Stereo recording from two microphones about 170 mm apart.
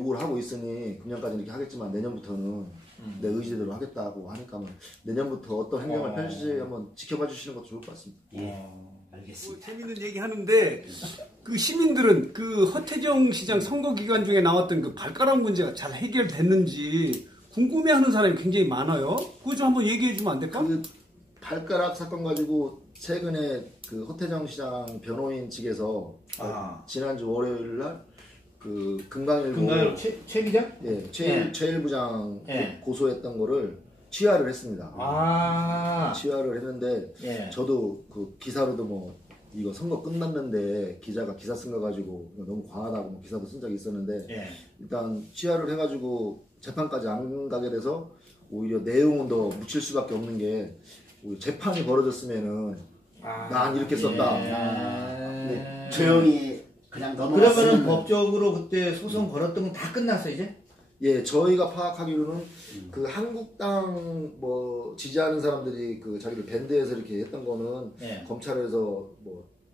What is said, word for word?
뭘 하고 있으니 금년까지는 이렇게 하겠지만 내년부터는 음. 내 의지대로 하겠다고 하니까 내년부터 어떤 행동을 어. 펼칠지 한번 지켜봐 주시는 것도 좋을 것 같습니다. 예, 알겠습니다. 뭐 재밌는 얘기 하는데 그 시민들은 그 허태정 시장 선거 기간 중에 나왔던 그 발가락 문제가 잘 해결됐는지 궁금해하는 사람이 굉장히 많아요. 그거 좀 한번 얘기해 주면 안 될까? 그 발가락 사건 가지고 최근에 그 허태정 시장 변호인 측에서 아. 지난주 월요일 날 그 금강일보 금강일보 최, 최 기자? 예, 최, 네. 최일 부장 네. 고소했던 거를 취하를 했습니다. 아. 취하를 했는데 네. 저도 그 기사로도 뭐 이거 선거 끝났는데 기자가 기사 쓴 거 가지고 너무 과하다고 뭐 기사도 쓴 적이 있었는데 네. 일단 취하를 해가지고 재판까지 안 가게 돼서 오히려 내용은 더 묻힐 수밖에 없는 게 재판이 벌어졌으면은 아, 난 이렇게 썼다. 예. 조용히 그냥 넘어갔으면. 그러면은 법적으로 그때 소송 음. 걸었던 건 다 끝났어 이제? 예, 저희가 파악하기로는 음. 그 한국당 뭐 지지하는 사람들이 그 자기를 밴드에서 이렇게 했던 거는 예. 검찰에서 뭐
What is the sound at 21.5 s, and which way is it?
Speech, centre (ahead or behind).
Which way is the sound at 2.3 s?
Centre (ahead or behind).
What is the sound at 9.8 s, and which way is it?
A man's voice, 15° right (ahead or behind).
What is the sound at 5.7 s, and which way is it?
Speech, 5° left (ahead or behind).